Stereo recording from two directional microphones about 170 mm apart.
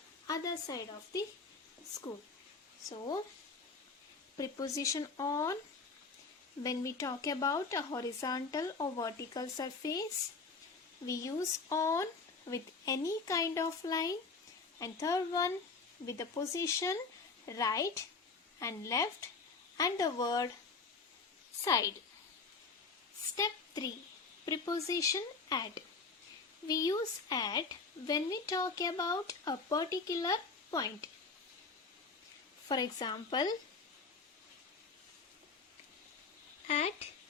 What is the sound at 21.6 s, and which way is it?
Speech, 20° left (ahead or behind).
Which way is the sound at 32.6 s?
25° left (ahead or behind).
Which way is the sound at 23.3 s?
20° left (ahead or behind).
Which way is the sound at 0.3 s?
20° left (ahead or behind).